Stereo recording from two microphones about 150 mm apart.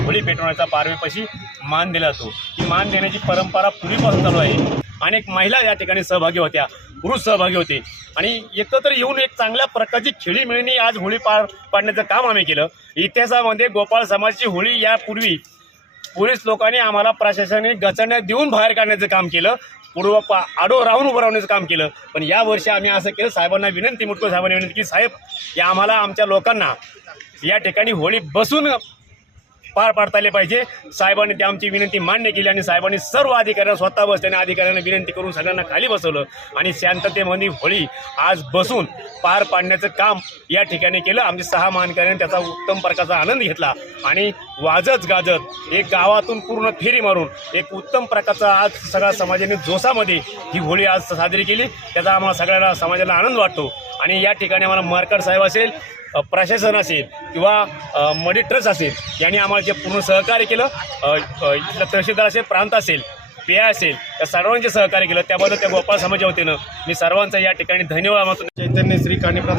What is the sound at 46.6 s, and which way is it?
A man's voice, 40° left (ahead or behind).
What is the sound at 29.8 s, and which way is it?
A man's voice, 35° left (ahead or behind).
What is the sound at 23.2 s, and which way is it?
A man's voice, 45° left (ahead or behind).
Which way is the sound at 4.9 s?
40° left (ahead or behind).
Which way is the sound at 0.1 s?
35° left (ahead or behind).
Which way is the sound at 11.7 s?
35° left (ahead or behind).